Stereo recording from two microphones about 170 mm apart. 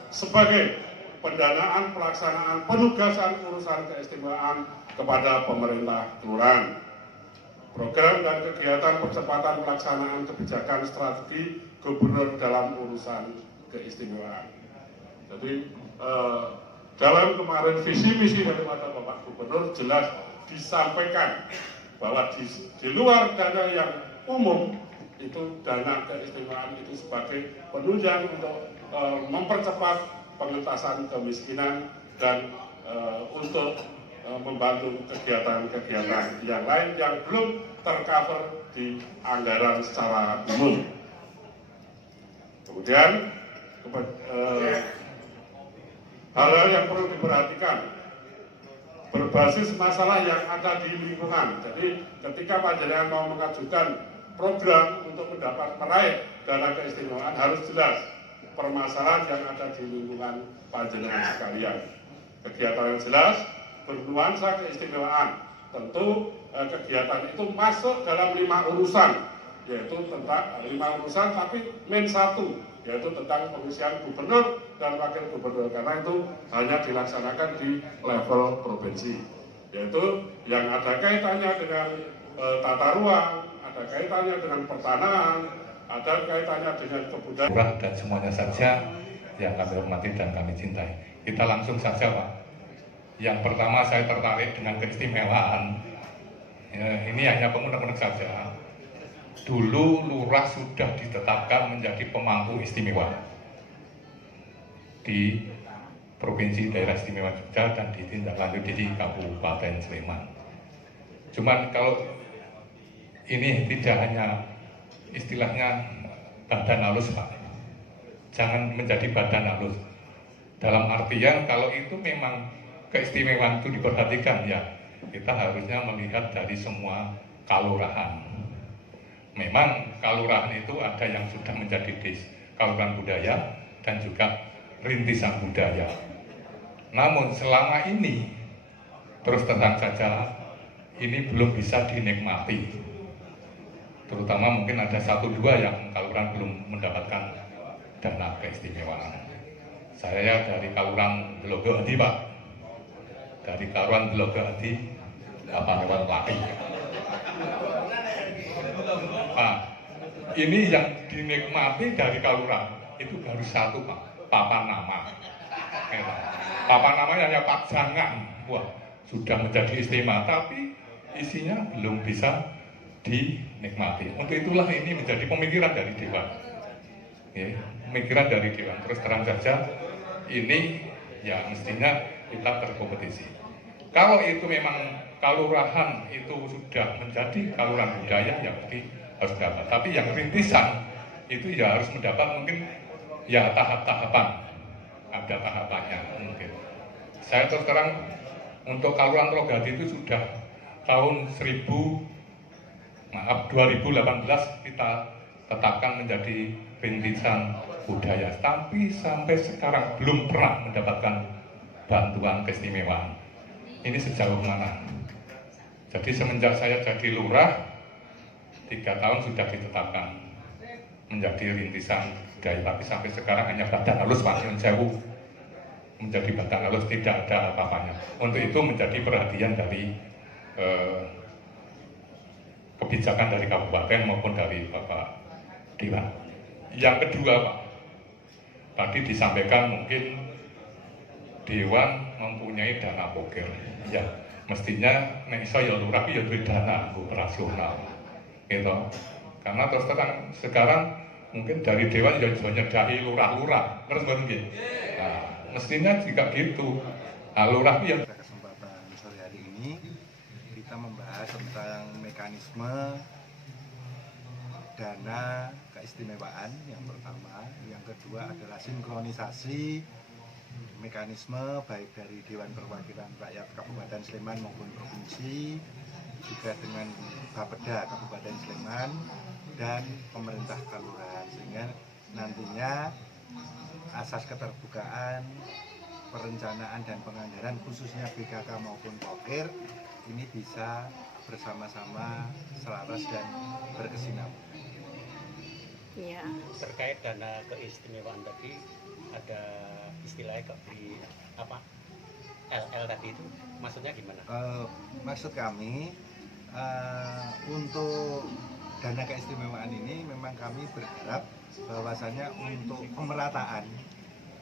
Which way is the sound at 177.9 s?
65° right (ahead or behind).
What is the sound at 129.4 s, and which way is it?
A man's voice, 65° right (ahead or behind).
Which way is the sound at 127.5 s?
65° right (ahead or behind).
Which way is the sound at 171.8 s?
60° right (ahead or behind).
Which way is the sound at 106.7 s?
65° right (ahead or behind).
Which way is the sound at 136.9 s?
65° right (ahead or behind).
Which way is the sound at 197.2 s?
65° right (ahead or behind).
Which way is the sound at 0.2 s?
20° right (ahead or behind).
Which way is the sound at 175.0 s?
65° right (ahead or behind).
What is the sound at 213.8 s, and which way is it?
A man's voice, 60° right (ahead or behind).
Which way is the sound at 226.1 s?
65° right (ahead or behind).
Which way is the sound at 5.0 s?
25° right (ahead or behind).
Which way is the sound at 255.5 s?
65° right (ahead or behind).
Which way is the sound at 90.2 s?
65° right (ahead or behind).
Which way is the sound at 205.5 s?
65° right (ahead or behind).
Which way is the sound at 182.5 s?
65° right (ahead or behind).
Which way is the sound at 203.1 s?
65° right (ahead or behind).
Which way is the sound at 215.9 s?
65° right (ahead or behind).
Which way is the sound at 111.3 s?
65° right (ahead or behind).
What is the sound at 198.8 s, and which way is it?
A man's voice, 65° right (ahead or behind).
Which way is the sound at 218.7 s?
65° right (ahead or behind).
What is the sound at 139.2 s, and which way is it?
A man's voice, 65° right (ahead or behind).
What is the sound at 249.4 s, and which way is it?
A man's voice, 65° right (ahead or behind).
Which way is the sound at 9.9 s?
25° right (ahead or behind).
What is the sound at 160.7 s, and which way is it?
A man's voice, 65° right (ahead or behind).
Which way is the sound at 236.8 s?
65° right (ahead or behind).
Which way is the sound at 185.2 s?
65° right (ahead or behind).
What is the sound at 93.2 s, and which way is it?
A man's voice, 65° right (ahead or behind).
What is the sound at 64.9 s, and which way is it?
A man's voice, 20° right (ahead or behind).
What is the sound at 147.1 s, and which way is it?
A man's voice, 65° right (ahead or behind).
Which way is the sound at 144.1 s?
65° right (ahead or behind).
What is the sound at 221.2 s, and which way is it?
A man's voice, 65° right (ahead or behind).